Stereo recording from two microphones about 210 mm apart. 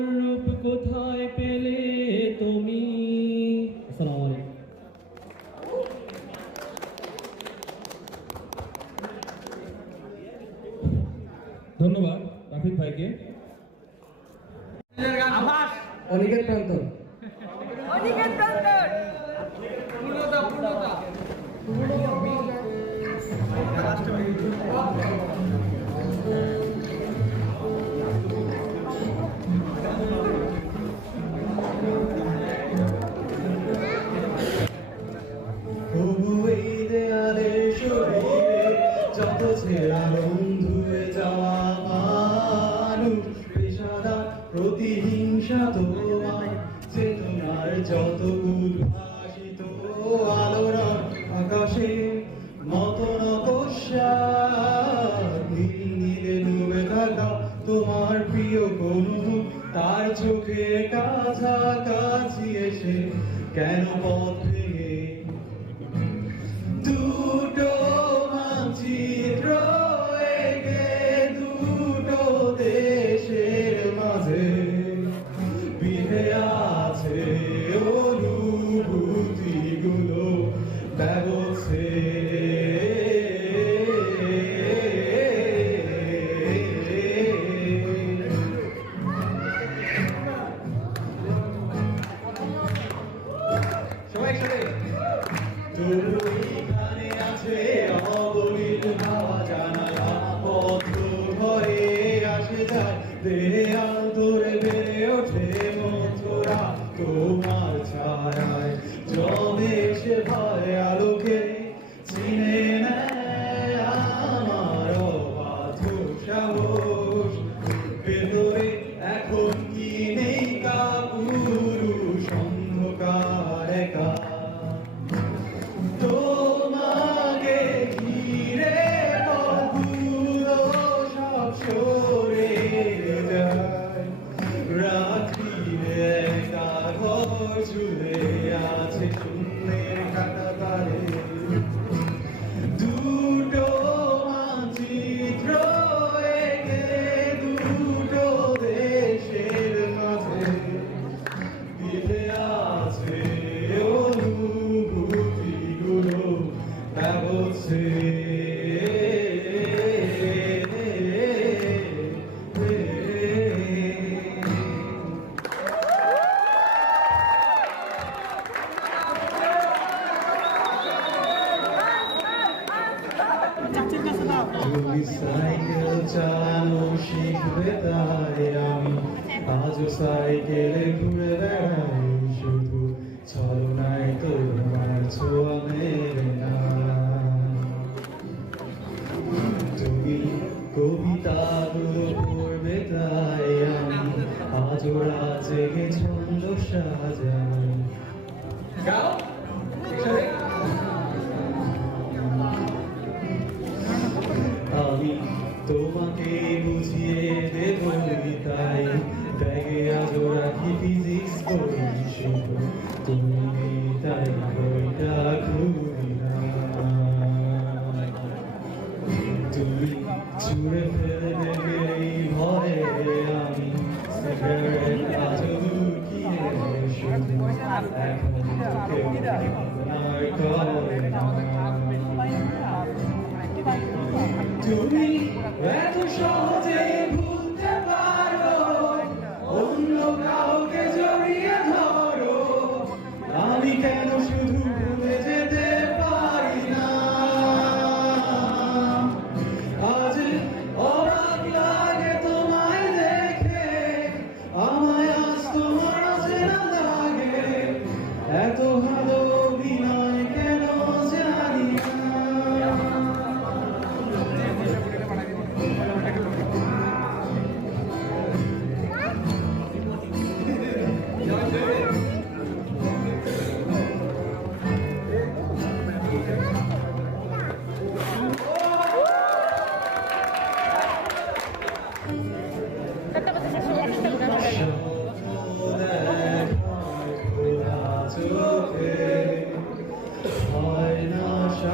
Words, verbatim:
रूप कोथाय पेले तुमी अस्सलामु आलैकुम ধন্যবাদ রাফিদ ভাইকে আবাস অনিকেত প্রান্তর অনিকেত প্রান্তর পূর্ণতা পূর্ণতা যত ছেড়া বন্ধুয়ে যাওয়া মানুষ পেশাদা প্রতিহিংসা তোমার চেতনার যত উদ্ভাসিত আলোর আকাশে মতো নকশা নীল নীলে ডুবে থাকা তোমার প্রিয় বন্ধু তার চোখে কাছাকাছি এসে কেন পথ ভেঙে দুটো মানচিত্র এঁকে দুটো দেশের মাঝে বিধে আছে অনুভূতিগুলো ব্যবছে এখানে আছে অবলীল হাওয়া জানালা পথ ঘরে আসে যায় দেয়াল ধরে বেড়ে ওঠে মধুরা তোমার ছায়ায় জমে সে ভয় আলোকে চিনে নেয় আমার অবাধ সাহস ভেতরে এখন কি নেই কাপুরুষ অন্ধকার একা তোমাকে ঘিরে বহুলো সব সরে যায় রাত্রিরে একা ঘর ঝুলে আছে শূন্যের কাটা তারে দুটো মানচিত্র এঁকে দুটো দেশের মাঝে বিধে আছে অনুভূতিগুলো ব্যবছে সাইকেল চালানো শিখবে তাই আমি আজও সাইকেলে ঘুরে বেড়াই শুধু ছলনায় তোমার ছোঁয়া মেলে না তুমি কবিতাগুলো পড়বে তাই আমি আজও রাত জেগে ছন্দ সাজাই আমি তোমাকে বুঝিয়ে দেব তাই ব্যাগে আজও রাখি ফিজিক্স বই শুধু তুমি তাই বইটা খুবই না তুমি ছুঁড়ে ফেলে দেবে এই ভয়ে আমি সিগারেট আজও লুকিয়ে শুধু এখন কেউ আর করে না তুমি এত সহজে ভুলতে পারো অন্য কাউকে জড়িয়ে ধরো আমি কেন শুধু ভুলে যেতে পারি না আজ অবাক লাগে তোমায় দেখে আমায় আজ তোমার চেনা লাগে এত ভালো অভিনয় কেন জানি না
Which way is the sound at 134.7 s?
40° left (ahead or behind).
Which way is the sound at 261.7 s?
40° left (ahead or behind).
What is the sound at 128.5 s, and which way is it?
Music, 40° left (ahead or behind).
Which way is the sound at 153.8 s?
40° left (ahead or behind).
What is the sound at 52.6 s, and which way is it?
Music, 40° left (ahead or behind).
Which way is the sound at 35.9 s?
40° left (ahead or behind).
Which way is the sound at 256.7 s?
40° left (ahead or behind).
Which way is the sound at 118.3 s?
40° left (ahead or behind).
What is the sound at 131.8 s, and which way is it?
Chant, 40° left (ahead or behind).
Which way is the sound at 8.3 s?
35° right (ahead or behind).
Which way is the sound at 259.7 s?
40° left (ahead or behind).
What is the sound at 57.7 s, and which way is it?
Mantra, 40° left (ahead or behind).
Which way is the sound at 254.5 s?
40° left (ahead or behind).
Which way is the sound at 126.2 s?
40° left (ahead or behind).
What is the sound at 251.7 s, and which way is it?
Music, 40° left (ahead or behind).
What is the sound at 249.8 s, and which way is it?
Music, 40° left (ahead or behind).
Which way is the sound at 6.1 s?
35° right (ahead or behind).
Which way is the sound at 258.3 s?
40° left (ahead or behind).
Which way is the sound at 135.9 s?
40° left (ahead or behind).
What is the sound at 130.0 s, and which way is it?
Music, 40° left (ahead or behind).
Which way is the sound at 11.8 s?
55° left (ahead or behind).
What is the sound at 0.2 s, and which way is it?
Chant, 55° left (ahead or behind).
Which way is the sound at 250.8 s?
40° left (ahead or behind).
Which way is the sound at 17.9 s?
60° left (ahead or behind).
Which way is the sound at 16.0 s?
40° left (ahead or behind).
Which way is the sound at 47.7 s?
40° left (ahead or behind).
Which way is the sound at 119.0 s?
40° left (ahead or behind).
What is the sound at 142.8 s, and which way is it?
Music, 40° left (ahead or behind).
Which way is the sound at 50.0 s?
40° left (ahead or behind).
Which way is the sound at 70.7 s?
40° left (ahead or behind).